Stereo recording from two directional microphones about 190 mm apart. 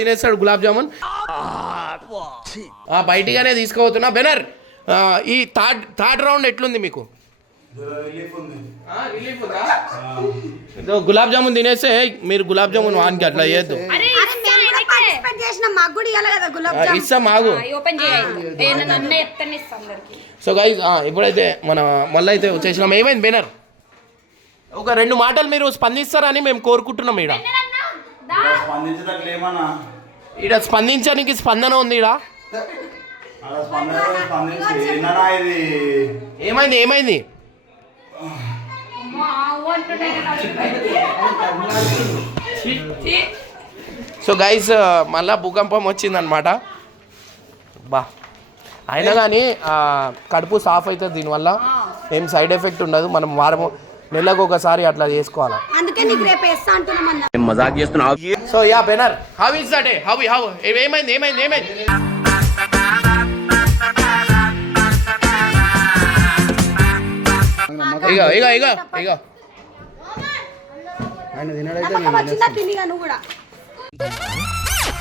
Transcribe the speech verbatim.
తినేస్తాడు గులాబ్ జామున్. బయటిగానే తీసుకుపోతున్నా. బెనర్ ఈ third third round ఎట్లుంది మీకు? గులాబ్ జామున్ తినేస్తే మీరు గులాబ్ జామున్ వానికి అట్లా చేయొద్దు. ఇస్తాం ఆగు. సో గైస్ ఇప్పుడైతే మన మళ్ళీ అయితే వచ్చేసినాం. ఏమైంది బెనర్? ఒక రెండు మాటలు మీరు స్పందిస్తారని మేము కోరుకుంటున్నాం. ఈడ ఈడ స్పందించడానికి స్పందన ఉంది. ఈడ ఏమైంది ఏమైంది సో గైస్ మళ్ళా భూకంపం వచ్చిందనమాట. బా అయినా కానీ కడుపు సాఫ్ అవుతుంది. దీనివల్ల ఏం సైడ్ ఎఫెక్ట్ ఉండదు. మనం వారము నెలకు ఒకసారి అట్లా చేసుకోవాలి. So yeah బెనర్ how is that day? How how ఏమైంది ఏమైంది ఏమైంది ఇగో ఇగో ఇగో ఇగో ఆయన తినడైతే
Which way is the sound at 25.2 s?
30° right (ahead or behind).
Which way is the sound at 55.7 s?
35° left (ahead or behind).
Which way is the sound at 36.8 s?
45° right (ahead or behind).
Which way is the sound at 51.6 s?
35° left (ahead or behind).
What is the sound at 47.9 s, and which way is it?
A man's voice, 5° left (ahead or behind).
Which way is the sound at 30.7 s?
30° right (ahead or behind).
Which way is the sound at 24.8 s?
15° right (ahead or behind).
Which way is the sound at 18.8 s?
55° right (ahead or behind).